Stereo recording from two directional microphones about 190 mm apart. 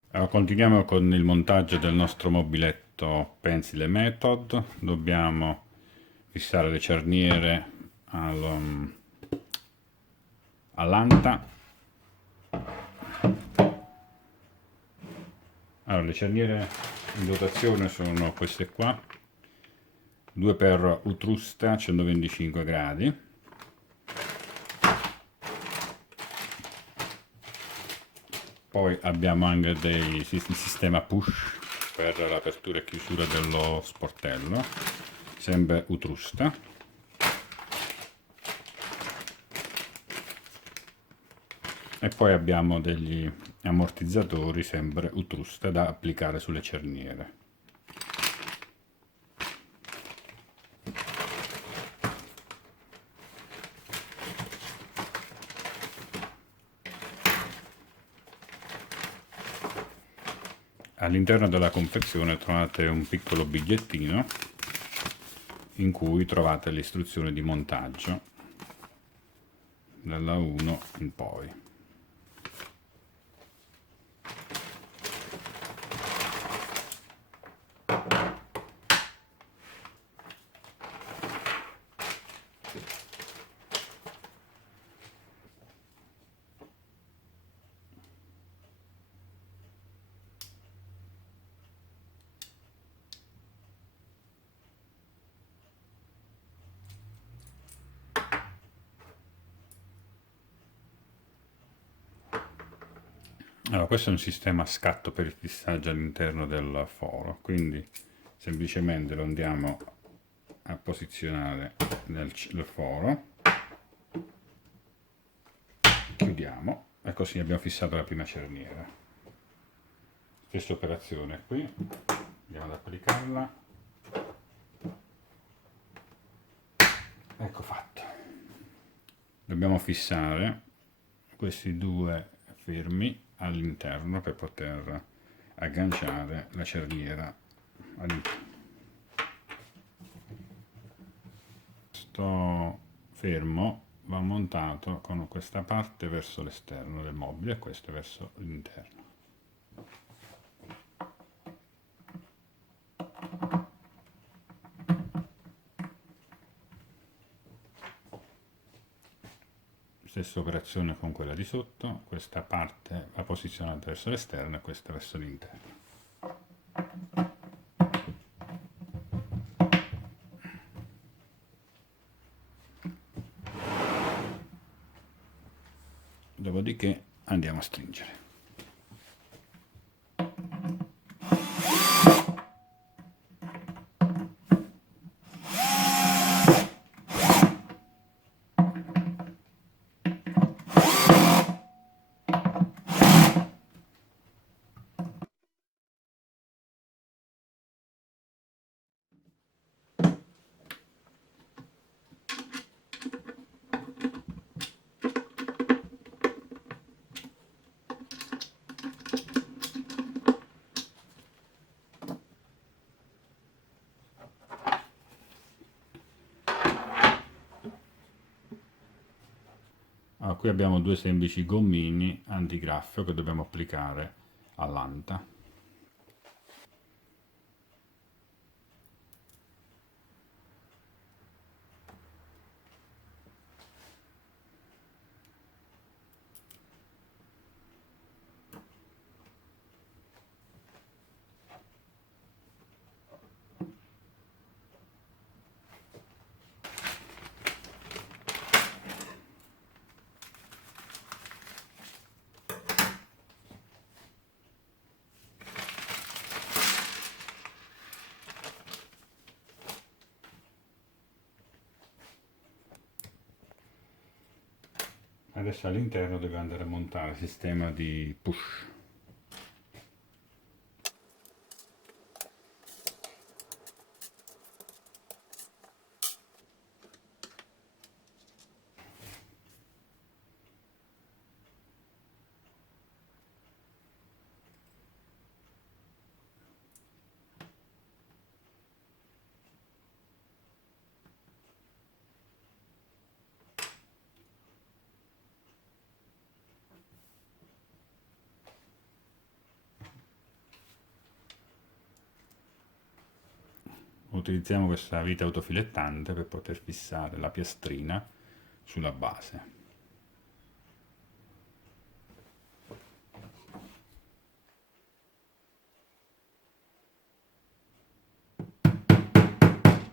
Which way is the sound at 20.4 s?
40° left (ahead or behind).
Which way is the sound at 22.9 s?
40° left (ahead or behind).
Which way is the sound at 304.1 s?
40° left (ahead or behind).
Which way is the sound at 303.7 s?
35° left (ahead or behind).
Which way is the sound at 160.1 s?
40° left (ahead or behind).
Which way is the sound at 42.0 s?
40° left (ahead or behind).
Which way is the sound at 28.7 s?
50° left (ahead or behind).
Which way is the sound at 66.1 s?
40° left (ahead or behind).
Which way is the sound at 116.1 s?
50° left (ahead or behind).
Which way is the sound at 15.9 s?
50° left (ahead or behind).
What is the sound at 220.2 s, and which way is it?
Speech, 25° left (ahead or behind).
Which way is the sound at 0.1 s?
50° left (ahead or behind).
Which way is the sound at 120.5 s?
45° left (ahead or behind).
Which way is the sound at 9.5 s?
40° left (ahead or behind).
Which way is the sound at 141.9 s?
35° left (ahead or behind).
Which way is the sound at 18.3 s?
40° left (ahead or behind).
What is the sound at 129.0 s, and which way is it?
Speech, 55° left (ahead or behind).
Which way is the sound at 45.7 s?
35° left (ahead or behind).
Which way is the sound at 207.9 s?
5° left (ahead or behind).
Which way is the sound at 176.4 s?
40° left (ahead or behind).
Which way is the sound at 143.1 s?
35° left (ahead or behind).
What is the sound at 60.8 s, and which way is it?
Speech, 50° left (ahead or behind).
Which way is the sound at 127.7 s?
35° left (ahead or behind).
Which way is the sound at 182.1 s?
5° left (ahead or behind).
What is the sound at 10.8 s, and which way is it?
Speech, 40° left (ahead or behind).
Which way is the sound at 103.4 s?
45° left (ahead or behind).